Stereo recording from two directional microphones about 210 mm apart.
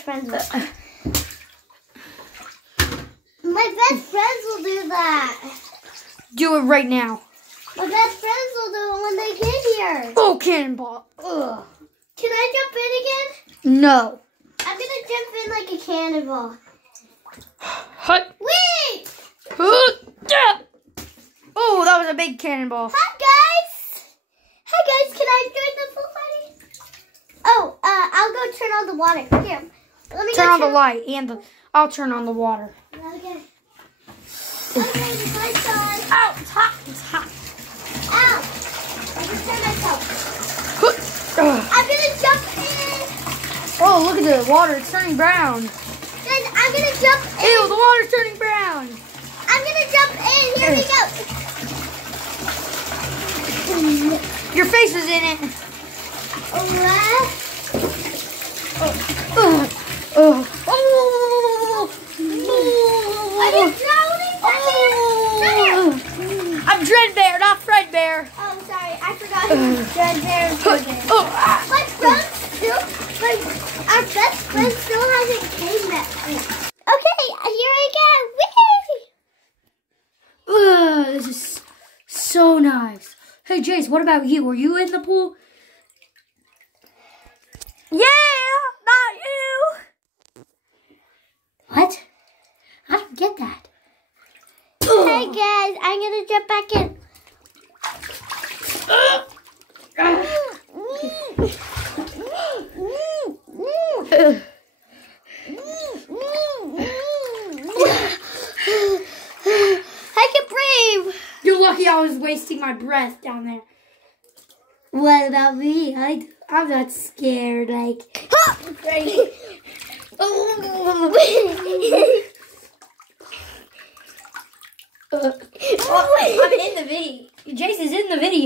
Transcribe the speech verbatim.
friends will. My best friends will do that. Do it right now. My best friends will do it when they get here. Oh, cannonball. Ugh. Can I jump in again? No. I'm going to jump in like a cannonball. Hut. Wait! Oh, that was a big cannonball. Hi, guys. Hi, guys. Can I join the pool party? Oh, uh, I'll go turn on the water. Here. Let me turn on turn the light and the... I'll turn on the water. Okay. Okay, the light's on. Ow, it's hot. It's hot. Ow. I just turned myself. I'm going to jump in. Oh, look at the water. It's turning brown. Guys, I'm going to jump in. Ew, the water's turning brown. I'm going to jump in. Here we go. Your face is in it. Alright. Oh. Oh. Oh. Are you drowning? Oh. I'm Dreadbear, not Fredbear. Oh, sorry. I forgot Dreadbear. Oh. My friend still, my, our best friend still hasn't came yet. Okay, here I go. Whee! Ugh, this is so nice. Hey, Jace, what about you? Were you in the pool? Yeah, not you. What? I don't get that. Hey guys, I'm gonna jump back in. I can breathe. You're lucky I was wasting my breath down there. What about me? I, I'm not scared, like... Uh, oh, I'm in the video. Jace is in the video.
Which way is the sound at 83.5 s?
40° left (ahead or behind).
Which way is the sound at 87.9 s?
10° left (ahead or behind).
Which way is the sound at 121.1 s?
Centre (ahead or behind).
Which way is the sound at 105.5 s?
15° right (ahead or behind).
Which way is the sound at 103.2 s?
10° right (ahead or behind).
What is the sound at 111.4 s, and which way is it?
A woman's voice, 45° left (ahead or behind).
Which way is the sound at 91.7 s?
45° left (ahead or behind).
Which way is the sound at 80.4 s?
35° left (ahead or behind).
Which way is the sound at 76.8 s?
10° left (ahead or behind).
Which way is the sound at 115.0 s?
45° left (ahead or behind).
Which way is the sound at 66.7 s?
Centre (ahead or behind).